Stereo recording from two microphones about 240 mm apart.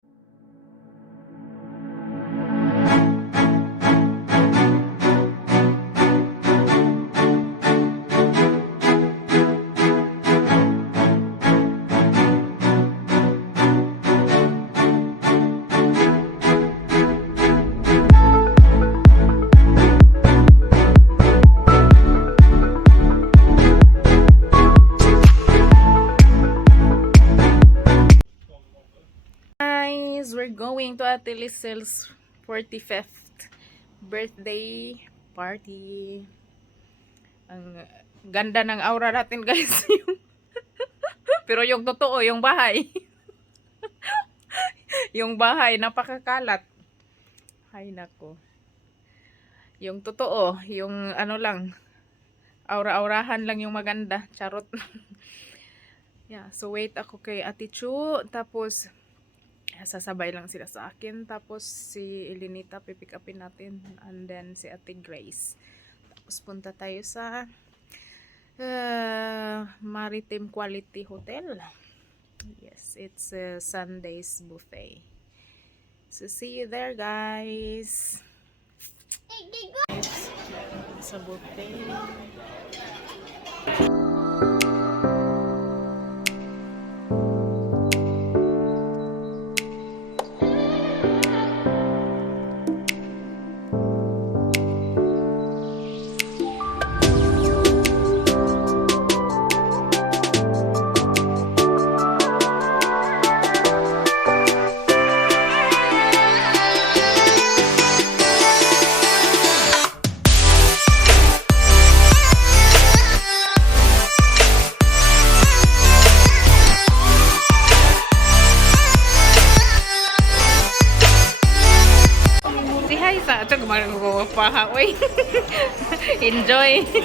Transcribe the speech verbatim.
We're going to Ate Lizel's forty-fifth birthday party. Ang ganda ng aura natin, guys. Pero yung totoo, yung bahay. Yung bahay, napakakalat. Ay, nako. Yung totoo, yung ano lang, aura-aurahan lang yung maganda. Charot. Yeah, so wait ako kay Ate Chu. Tapos, sasabay lang sila sa akin. Tapos si Elenita pipick upin natin, and then si Ate Grace. Tapos punta tayo sa uh, Maritime Quality Hotel. Yes, it's uh, Sunday's buffet. So see you there, guys. Sa buffet. Pahaoy. Enjoy.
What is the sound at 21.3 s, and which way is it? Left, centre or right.
Music, centre.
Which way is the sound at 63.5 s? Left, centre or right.
Centre.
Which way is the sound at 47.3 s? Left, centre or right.
Centre.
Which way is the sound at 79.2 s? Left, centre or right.
Centre.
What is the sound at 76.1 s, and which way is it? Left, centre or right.
Speech, centre.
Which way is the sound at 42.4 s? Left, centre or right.
Centre.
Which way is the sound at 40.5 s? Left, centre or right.
Centre.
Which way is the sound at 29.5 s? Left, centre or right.
Centre.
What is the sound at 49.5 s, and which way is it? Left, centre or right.
A woman's voice, centre.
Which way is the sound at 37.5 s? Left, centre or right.
Centre.